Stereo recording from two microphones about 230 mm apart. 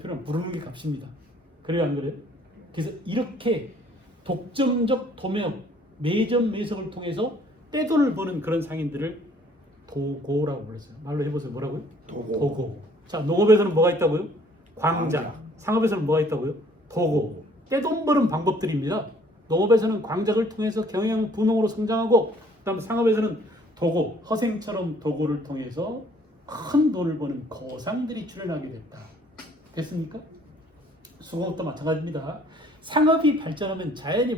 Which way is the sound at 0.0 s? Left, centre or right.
Right.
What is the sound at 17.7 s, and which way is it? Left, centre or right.
Speech, centre.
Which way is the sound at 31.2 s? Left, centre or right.
Centre.